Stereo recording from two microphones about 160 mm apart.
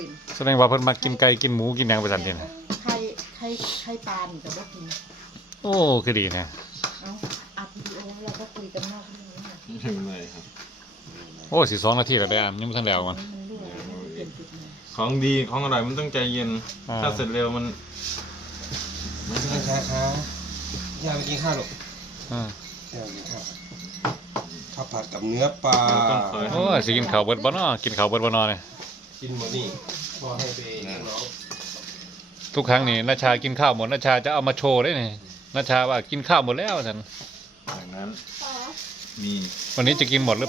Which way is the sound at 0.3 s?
20° left (ahead or behind).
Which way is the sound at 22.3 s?
10° left (ahead or behind).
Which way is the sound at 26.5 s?
Centre (ahead or behind).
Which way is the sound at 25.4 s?
65° right (ahead or behind).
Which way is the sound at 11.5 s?
20° left (ahead or behind).